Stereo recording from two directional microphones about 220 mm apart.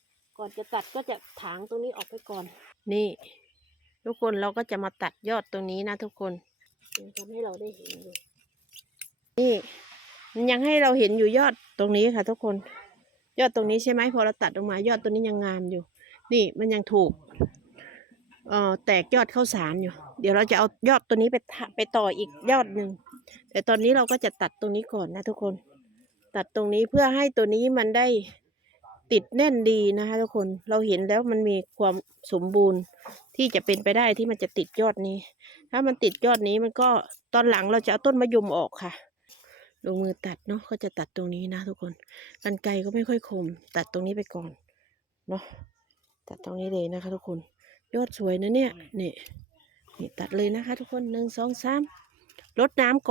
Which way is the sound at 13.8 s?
45° right (ahead or behind).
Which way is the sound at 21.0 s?
25° right (ahead or behind).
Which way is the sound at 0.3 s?
25° right (ahead or behind).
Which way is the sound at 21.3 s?
5° right (ahead or behind).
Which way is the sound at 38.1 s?
5° right (ahead or behind).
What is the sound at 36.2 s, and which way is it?
Speech, 25° right (ahead or behind).